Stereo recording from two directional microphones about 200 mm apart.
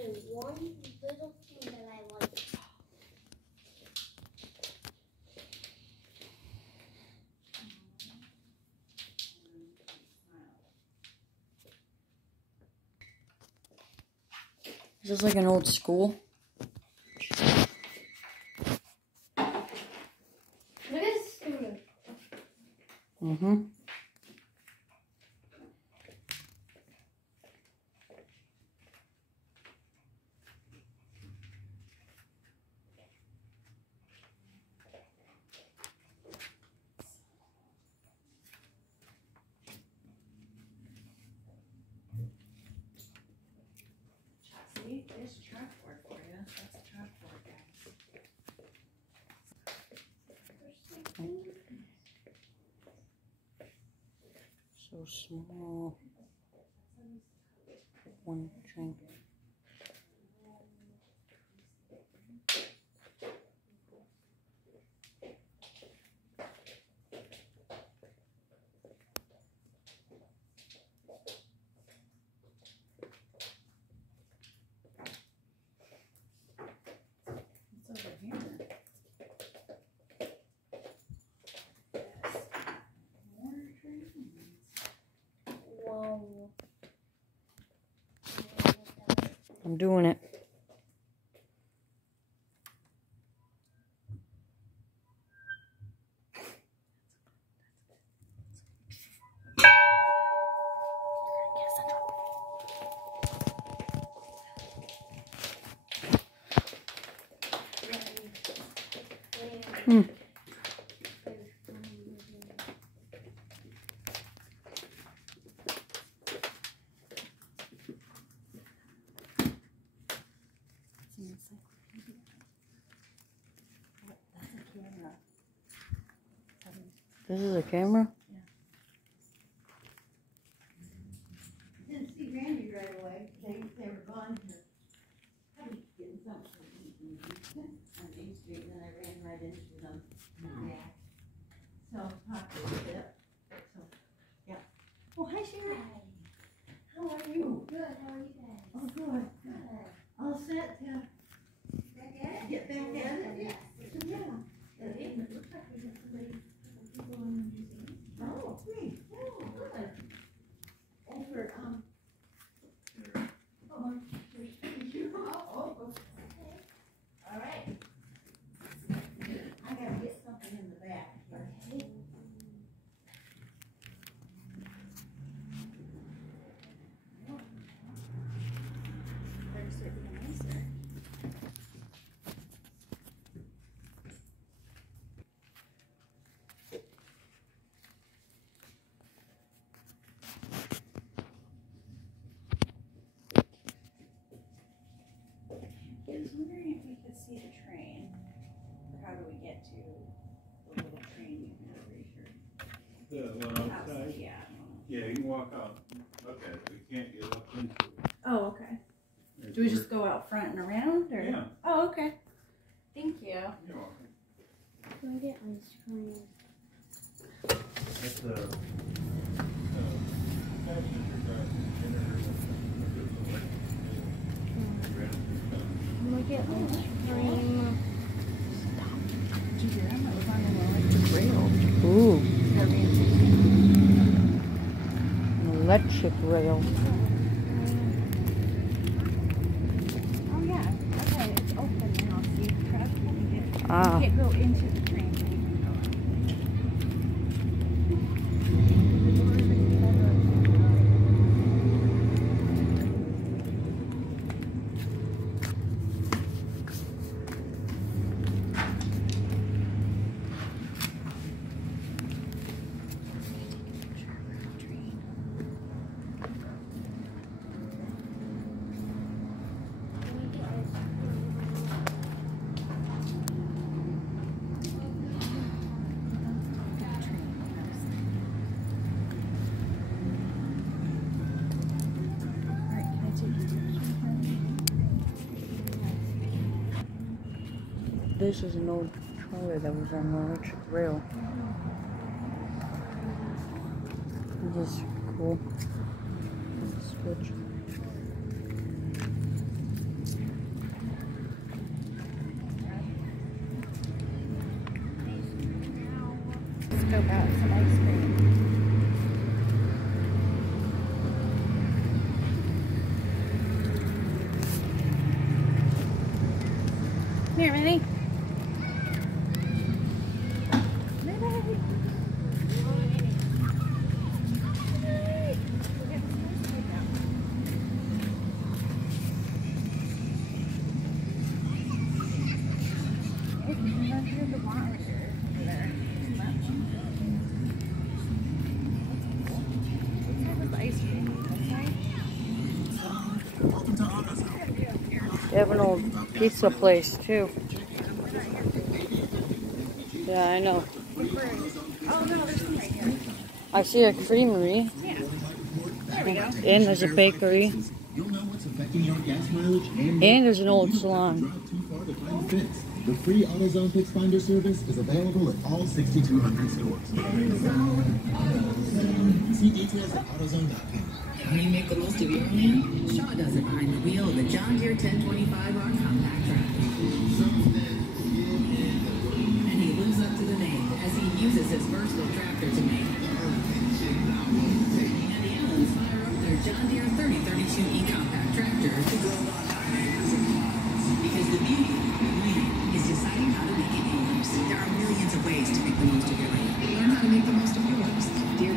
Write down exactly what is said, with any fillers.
One little thing that I like. Is this like an old school? Look at this scooter. Mm-hmm. There's a chalkboard for you. That's a chalkboard, guys. So small. One drink. I'm doing it. Hmm. This is a camera? Yeah. I didn't see Randy right away. They, they were gone here. I was getting something to eat on Main Street, and I ran right into them. Yeah. So, talked a little bit. So, yeah. Oh, hi, Sharon. How are you? Good. How are you guys? Oh, good. Good. All set to back in? Get back in? Yes. Yeah. It looks like we have somebody. Oh, great. Oh, good. Over, um, oh, oh, okay. All right. I gotta get something in the back here. Okay. I was wondering if we could see the train. How do we get to the little train you have right here? The one outside? Yeah. Yeah, you can walk out. Okay, we can't get up into it. Oh, okay. Do we just go out front and around? Or? Yeah. Oh, okay. Thank you. You're welcome. Can I get ice cream? That's the uh, passenger drive dinner. Can I get ice cream? Stop. Did you hear him? I was on an electric rail. Ooh. An electric rail. Ah. You can't go into the train. This is an old trailer that was on the electric rail. This is cool. Switch. Let's go grab some ice cream. Here, Minnie. They have an old pizza place too. Yeah, I know. Oh no, there's some right here. I see a creamery. Yeah. There we go. And there's a bakery. And there's an old salon. The free AutoZone Fix Finder service is available at all sixty-two hundred stores. See details at AutoZone dot com. How do you make the most of your land? Shaw does it behind the wheel of the John Deere ten twenty-five R compact tractor. And he lives up to the name as he uses his versatile tractor to make. And the Allens fire up their John Deere thirty thirty-two E compact tractor to grow on acres and plows. Because the beauty of land is deciding how to make it yours. There are millions of ways to make the most of your land. Learn how to make the most of yours.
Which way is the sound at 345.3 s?
5° left (ahead or behind).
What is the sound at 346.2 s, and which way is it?
Speech, 15° right (ahead or behind).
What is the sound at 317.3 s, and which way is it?
Speech, 45° left (ahead or behind).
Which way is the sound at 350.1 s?
30° right (ahead or behind).